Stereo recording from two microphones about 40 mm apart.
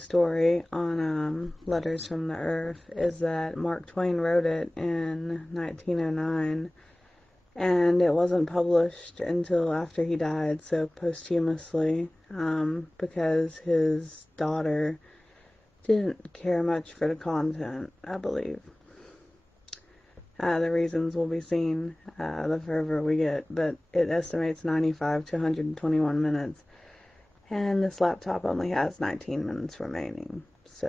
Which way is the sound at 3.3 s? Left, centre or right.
Centre.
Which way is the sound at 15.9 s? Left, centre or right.
Centre.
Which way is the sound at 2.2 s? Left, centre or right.
Centre.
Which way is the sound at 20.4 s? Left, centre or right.
Centre.